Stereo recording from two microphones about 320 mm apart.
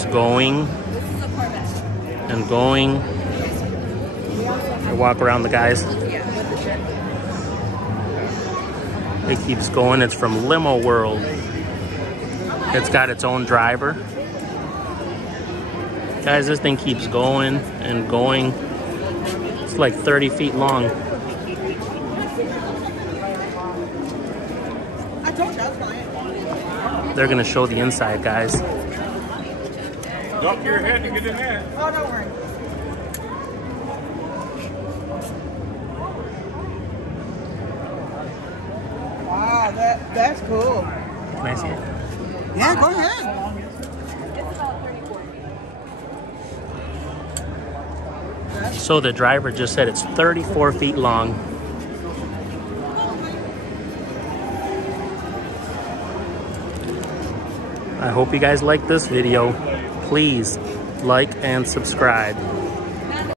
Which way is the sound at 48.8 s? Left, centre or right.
Centre.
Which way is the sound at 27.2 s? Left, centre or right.
Centre.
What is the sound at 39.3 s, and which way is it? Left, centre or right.
Vehicle, right.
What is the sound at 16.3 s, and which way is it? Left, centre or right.
Speech, centre.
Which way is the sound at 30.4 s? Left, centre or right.
Centre.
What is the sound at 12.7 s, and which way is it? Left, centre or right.
Speech, centre.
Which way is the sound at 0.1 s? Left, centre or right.
Centre.